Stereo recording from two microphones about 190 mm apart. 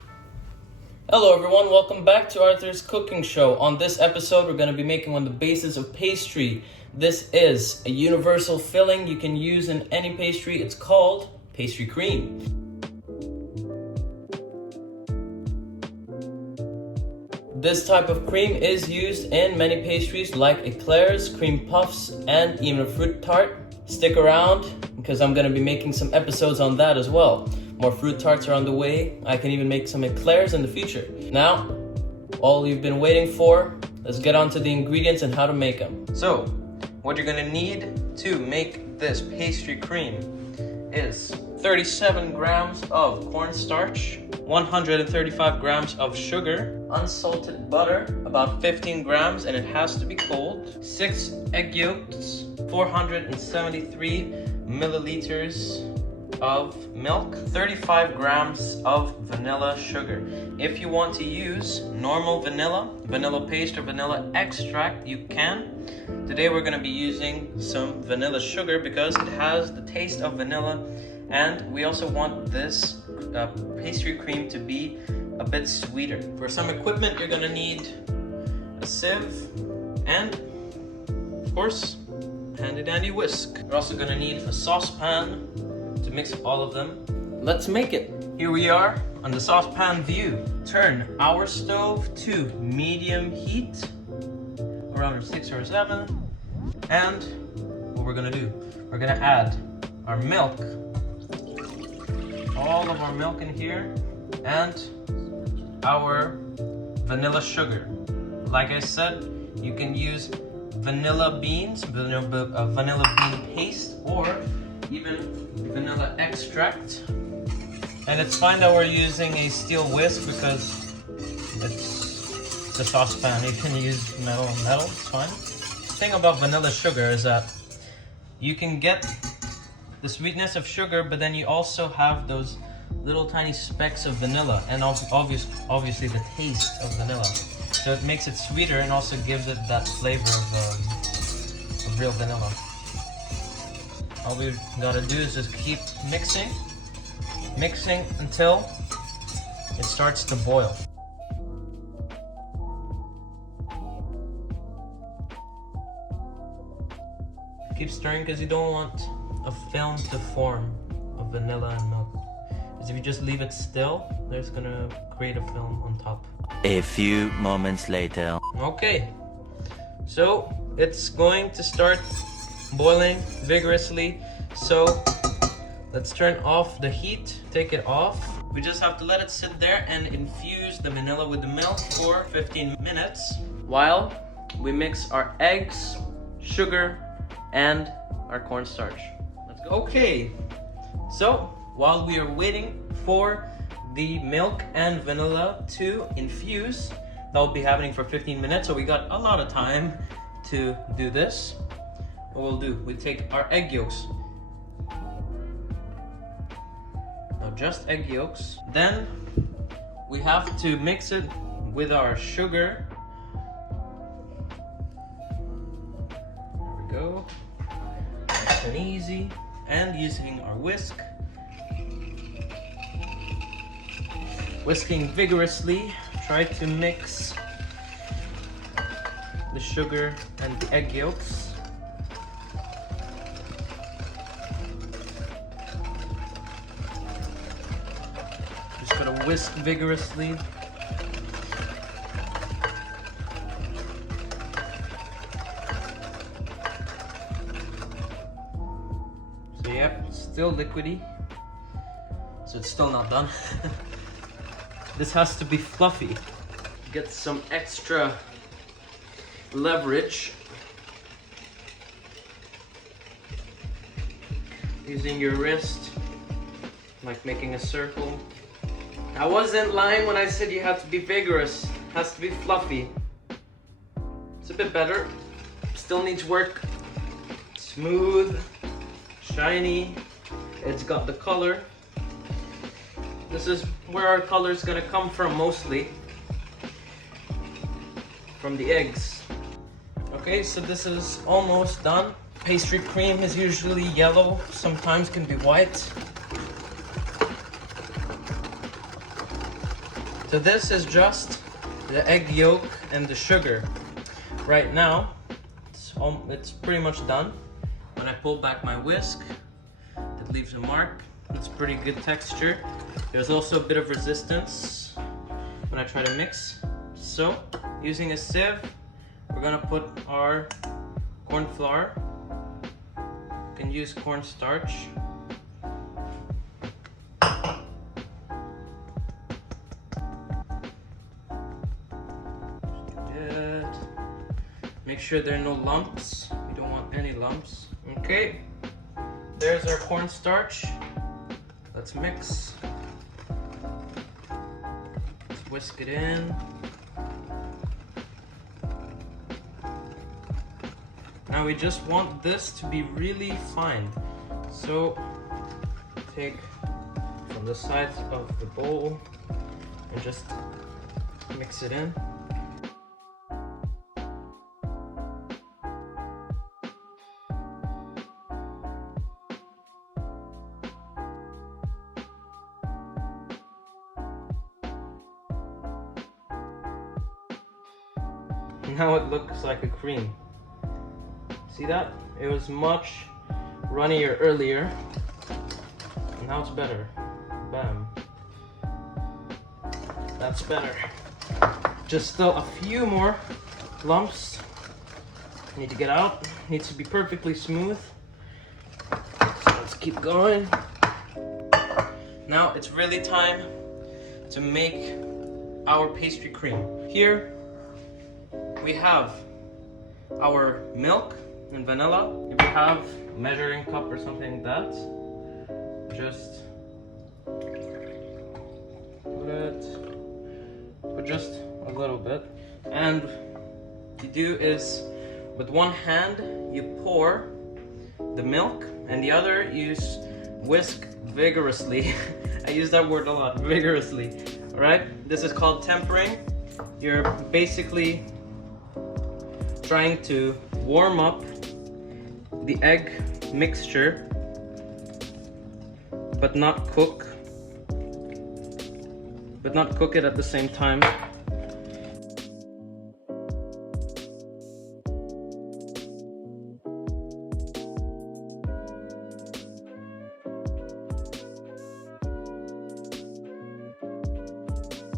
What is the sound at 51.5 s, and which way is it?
Speech, 5° right (ahead or behind).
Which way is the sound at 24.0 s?
Centre (ahead or behind).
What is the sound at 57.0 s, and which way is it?
Speech, 5° right (ahead or behind).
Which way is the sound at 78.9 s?
15° right (ahead or behind).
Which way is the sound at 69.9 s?
10° right (ahead or behind).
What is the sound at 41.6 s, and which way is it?
Speech, centre (ahead or behind).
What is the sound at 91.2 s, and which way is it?
Speech, 55° right (ahead or behind).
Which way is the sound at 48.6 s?
Centre (ahead or behind).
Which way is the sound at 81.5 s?
Centre (ahead or behind).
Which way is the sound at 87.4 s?
Centre (ahead or behind).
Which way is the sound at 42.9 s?
10° left (ahead or behind).